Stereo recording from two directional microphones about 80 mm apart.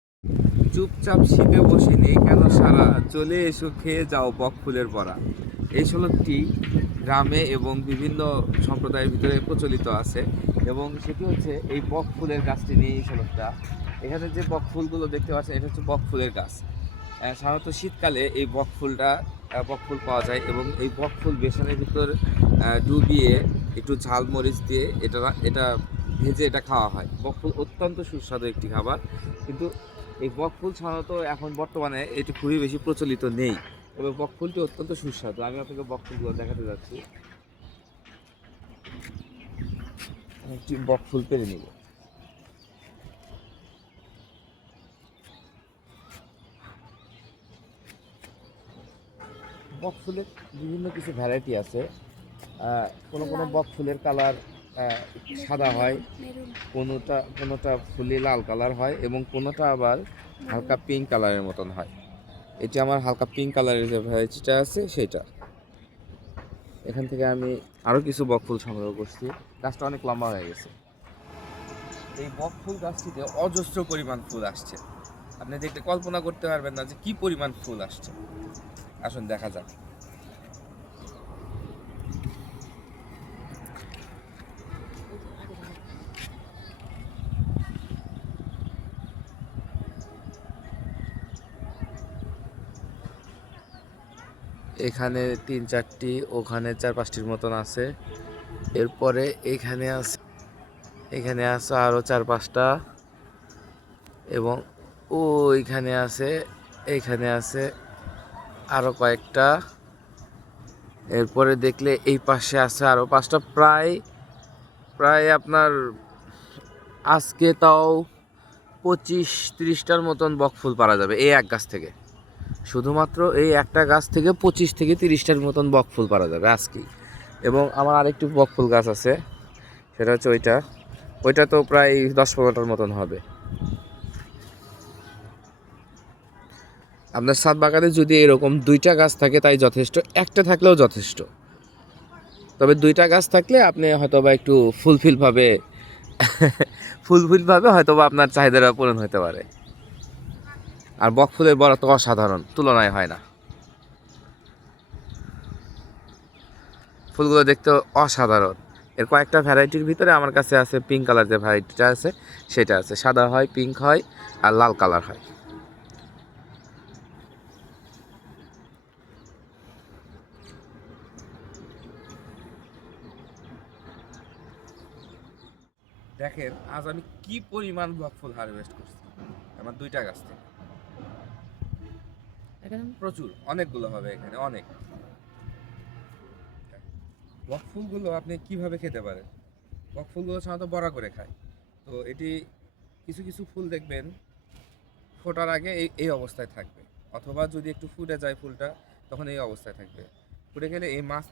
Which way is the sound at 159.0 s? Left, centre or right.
Right.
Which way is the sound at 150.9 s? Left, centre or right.
Right.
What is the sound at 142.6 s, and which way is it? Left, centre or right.
Speech, right.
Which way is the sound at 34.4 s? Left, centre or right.
Right.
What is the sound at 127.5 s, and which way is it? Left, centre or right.
Speech, right.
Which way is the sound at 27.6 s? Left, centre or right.
Right.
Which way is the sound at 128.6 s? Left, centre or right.
Right.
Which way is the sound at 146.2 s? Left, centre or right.
Right.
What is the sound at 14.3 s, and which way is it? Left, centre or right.
Speech, left.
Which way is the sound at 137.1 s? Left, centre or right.
Right.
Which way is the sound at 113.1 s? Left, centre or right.
Right.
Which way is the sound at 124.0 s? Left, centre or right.
Right.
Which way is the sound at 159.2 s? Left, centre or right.
Right.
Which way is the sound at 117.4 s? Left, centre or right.
Right.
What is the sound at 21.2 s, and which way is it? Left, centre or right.
Speech, right.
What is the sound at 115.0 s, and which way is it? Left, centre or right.
Speech, centre.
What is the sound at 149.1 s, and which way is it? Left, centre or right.
A man's voice, right.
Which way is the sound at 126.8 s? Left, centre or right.
Right.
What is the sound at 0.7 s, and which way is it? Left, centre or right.
Speech, right.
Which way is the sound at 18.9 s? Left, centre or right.
Left.